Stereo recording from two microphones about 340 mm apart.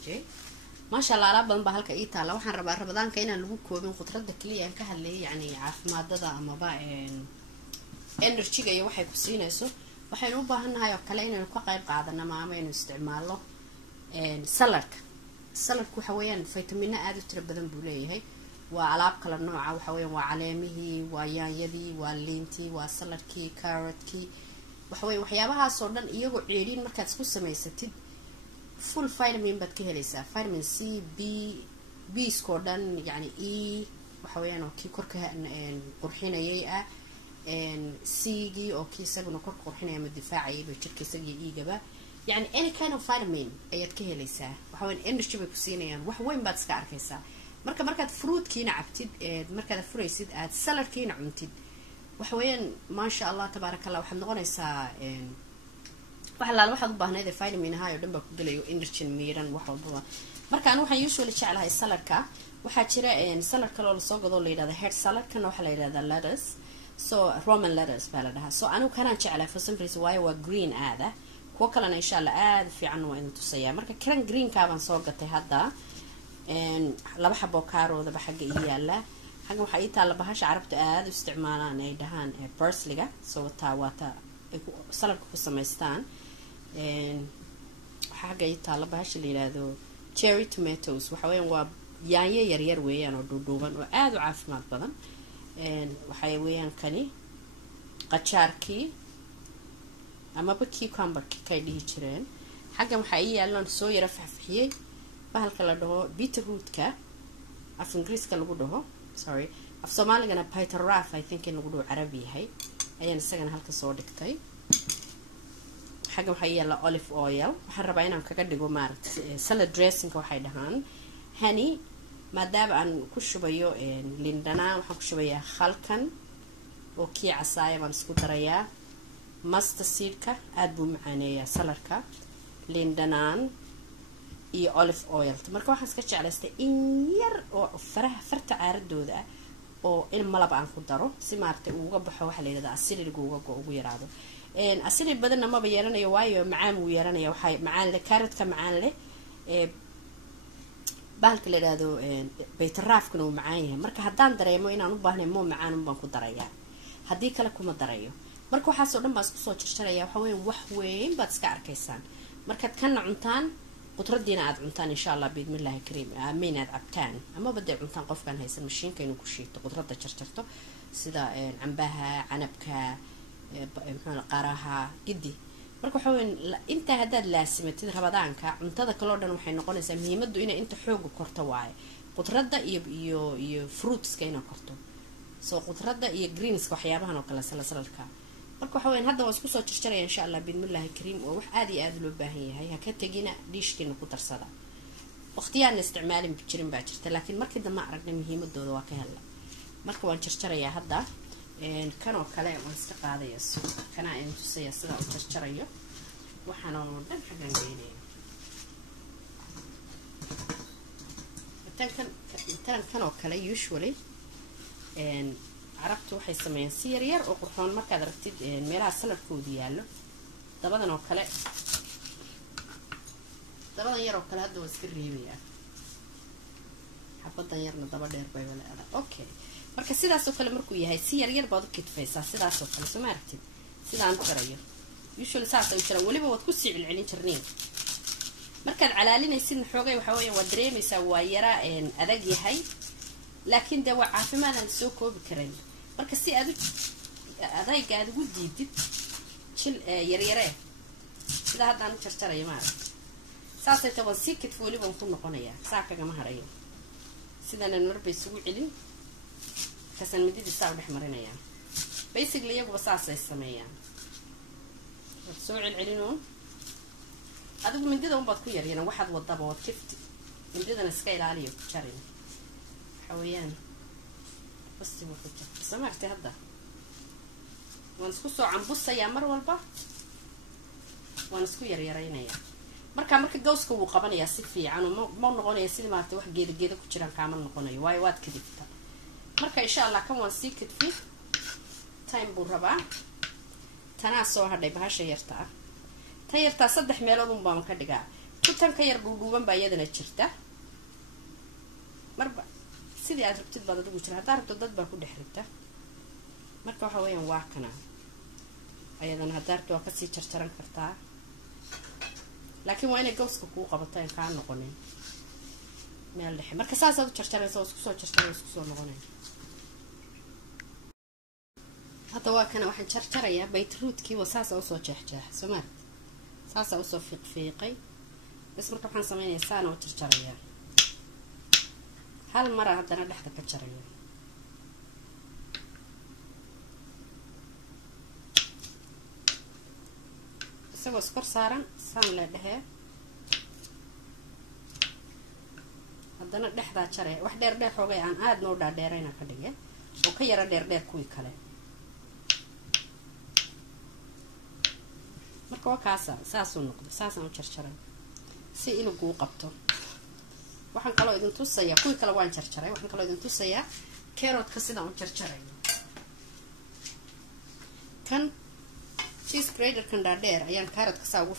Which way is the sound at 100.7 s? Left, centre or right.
Right.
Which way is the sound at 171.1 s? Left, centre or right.
Right.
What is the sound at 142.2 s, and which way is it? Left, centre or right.
Speech, right.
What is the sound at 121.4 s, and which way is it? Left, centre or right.
Speech, right.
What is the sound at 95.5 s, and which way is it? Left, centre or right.
A woman's voice, right.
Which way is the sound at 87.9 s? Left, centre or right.
Centre.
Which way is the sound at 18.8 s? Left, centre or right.
Centre.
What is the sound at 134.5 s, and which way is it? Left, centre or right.
Speech, right.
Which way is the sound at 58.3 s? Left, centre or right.
Right.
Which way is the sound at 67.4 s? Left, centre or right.
Right.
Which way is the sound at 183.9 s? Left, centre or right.
Right.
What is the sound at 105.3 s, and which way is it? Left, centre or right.
A woman's voice, right.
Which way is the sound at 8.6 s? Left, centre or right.
Right.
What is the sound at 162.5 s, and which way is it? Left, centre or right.
A woman's voice, right.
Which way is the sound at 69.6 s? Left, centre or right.
Right.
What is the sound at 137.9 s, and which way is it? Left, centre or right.
Speech, right.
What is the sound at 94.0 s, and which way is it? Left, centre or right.
Speech, right.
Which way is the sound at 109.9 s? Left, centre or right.
Right.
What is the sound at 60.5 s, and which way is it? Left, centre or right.
A woman's voice, right.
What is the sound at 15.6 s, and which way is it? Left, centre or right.
Speech, centre.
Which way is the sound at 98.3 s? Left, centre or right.
Right.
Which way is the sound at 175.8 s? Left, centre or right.
Right.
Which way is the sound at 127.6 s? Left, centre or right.
Right.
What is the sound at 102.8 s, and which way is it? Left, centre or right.
A woman's voice, right.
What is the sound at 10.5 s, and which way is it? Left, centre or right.
Speech, centre.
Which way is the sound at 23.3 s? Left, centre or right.
Centre.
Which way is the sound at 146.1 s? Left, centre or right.
Right.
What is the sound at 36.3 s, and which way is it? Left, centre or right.
A woman's voice, centre.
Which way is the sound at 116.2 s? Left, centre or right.
Right.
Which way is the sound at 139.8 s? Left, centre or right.
Right.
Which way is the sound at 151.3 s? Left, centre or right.
Right.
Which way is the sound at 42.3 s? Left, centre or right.
Centre.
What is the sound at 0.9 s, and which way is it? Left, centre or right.
A woman's voice, right.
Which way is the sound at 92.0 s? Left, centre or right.
Centre.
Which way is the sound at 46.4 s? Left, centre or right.
Centre.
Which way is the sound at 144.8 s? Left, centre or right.
Centre.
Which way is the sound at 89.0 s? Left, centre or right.
Centre.